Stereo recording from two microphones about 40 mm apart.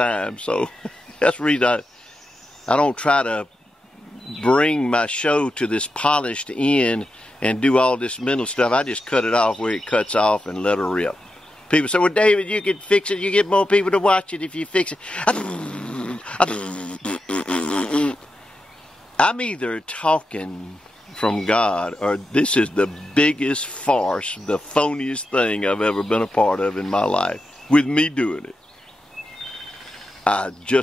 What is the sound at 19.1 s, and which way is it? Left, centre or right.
Speech, left.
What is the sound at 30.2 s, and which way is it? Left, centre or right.
Speech, left.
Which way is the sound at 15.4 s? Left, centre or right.
Left.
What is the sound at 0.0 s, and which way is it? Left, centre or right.
Speech, left.